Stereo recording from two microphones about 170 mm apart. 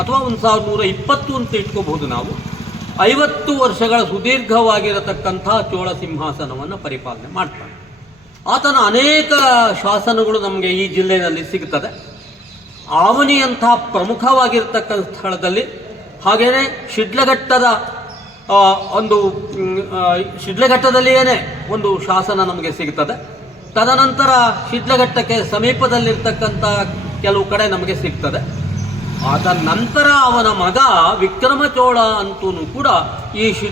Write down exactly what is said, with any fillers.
ಅಥವಾ ಒಂದು ಸಾವಿರದ ನೂರ ಇಪ್ಪತ್ತು ಅಂತ ಇಟ್ಕೋಬಹುದು. ನಾವು ಐವತ್ತು ವರ್ಷಗಳ ಸುದೀರ್ಘವಾಗಿರತಕ್ಕಂಥ ಚೋಳ ಸಿಂಹಾಸನವನ್ನು ಪರಿಪಾಲನೆ ಮಾಡ್ತಾನೆ. ಆತನ ಅನೇಕ ಶಾಸನಗಳು ನಮಗೆ ಈ ಜಿಲ್ಲೆಯಲ್ಲಿ ಸಿಗುತ್ತದೆ. ಆವನಿಯಂಥ ಪ್ರಮುಖವಾಗಿರ್ತಕ್ಕಂಥ ಸ್ಥಳದಲ್ಲಿ, ಹಾಗೆಯೇ ಶಿಡ್ಲಘಟ್ಟದ ಒಂದು ಶಿಡ್ಲಘಟ್ಟದಲ್ಲಿಯೇ ಒಂದು ಶಾಸನ ನಮಗೆ ಸಿಗುತ್ತದೆ. ತದನಂತರ ಶಿಡ್ಲಘಟ್ಟಕ್ಕೆ ಸಮೀಪದಲ್ಲಿರ್ತಕ್ಕಂಥ ಕೆಲವು ಕಡೆ ನಮಗೆ ಸಿಗ್ತದೆ. ಆದ ನಂತರ ಅವನ ಮಗ ವಿಕ್ರಮ ಚೋಳ ಅಂತೂ ಕೂಡ ಈ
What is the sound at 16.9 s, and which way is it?
Speech, centre (ahead or behind).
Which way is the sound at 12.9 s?
Centre (ahead or behind).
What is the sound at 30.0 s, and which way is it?
Speech, centre (ahead or behind).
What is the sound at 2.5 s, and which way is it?
Vehicle, 20° left (ahead or behind).